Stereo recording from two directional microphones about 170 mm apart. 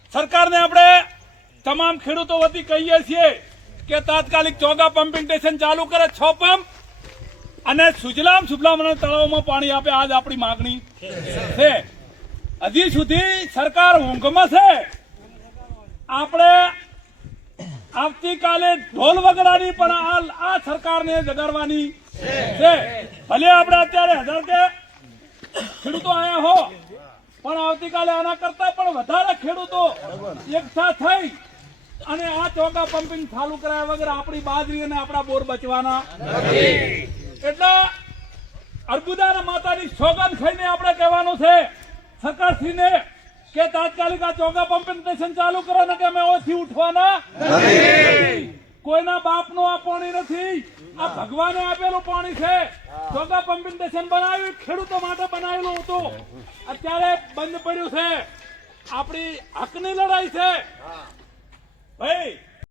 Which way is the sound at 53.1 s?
20° right (ahead or behind).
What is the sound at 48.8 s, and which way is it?
Speech, centre (ahead or behind).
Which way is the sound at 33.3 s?
20° right (ahead or behind).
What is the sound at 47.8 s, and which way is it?
Speech, 45° right (ahead or behind).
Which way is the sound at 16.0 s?
5° left (ahead or behind).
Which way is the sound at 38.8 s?
10° right (ahead or behind).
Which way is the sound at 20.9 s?
Centre (ahead or behind).